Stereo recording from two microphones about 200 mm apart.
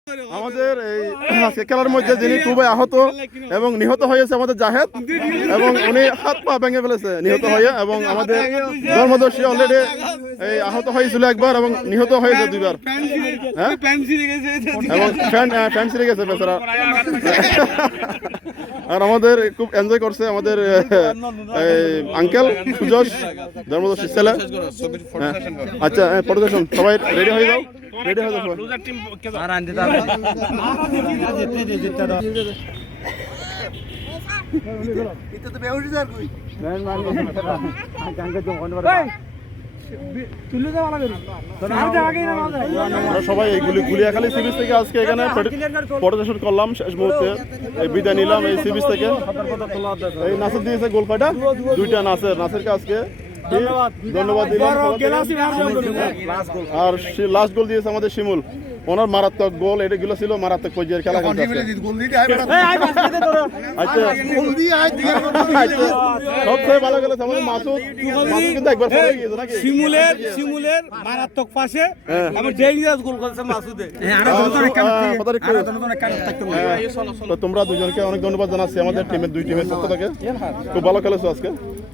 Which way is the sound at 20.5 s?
5° right (ahead or behind).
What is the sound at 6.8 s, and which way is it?
Speech, 15° right (ahead or behind).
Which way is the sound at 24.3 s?
50° left (ahead or behind).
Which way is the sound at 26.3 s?
20° right (ahead or behind).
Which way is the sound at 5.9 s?
5° right (ahead or behind).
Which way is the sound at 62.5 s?
Centre (ahead or behind).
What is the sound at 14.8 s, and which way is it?
Speech, centre (ahead or behind).